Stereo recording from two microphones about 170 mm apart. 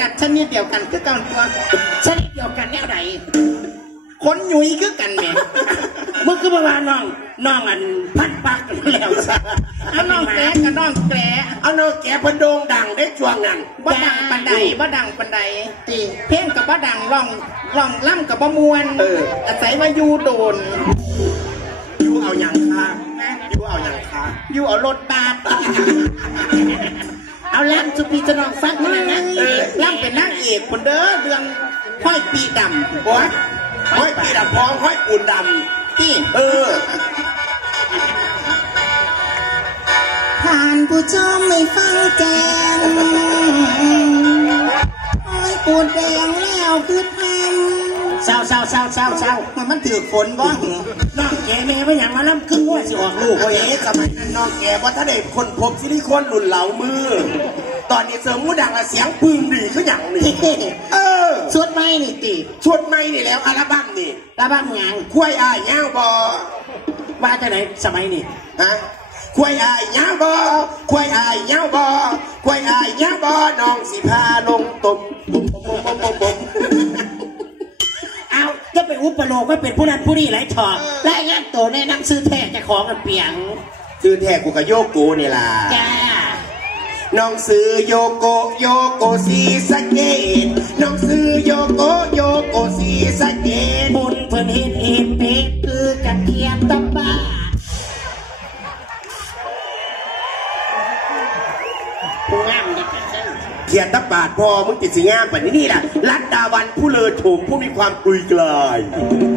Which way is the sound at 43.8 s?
20° right (ahead or behind).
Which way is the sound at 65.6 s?
20° right (ahead or behind).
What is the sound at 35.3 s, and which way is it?
Speech, 15° right (ahead or behind).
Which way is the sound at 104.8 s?
20° left (ahead or behind).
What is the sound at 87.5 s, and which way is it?
Music, 20° right (ahead or behind).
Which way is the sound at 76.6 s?
20° right (ahead or behind).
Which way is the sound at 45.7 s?
20° right (ahead or behind).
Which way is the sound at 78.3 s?
20° right (ahead or behind).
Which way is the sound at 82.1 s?
20° right (ahead or behind).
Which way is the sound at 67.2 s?
20° right (ahead or behind).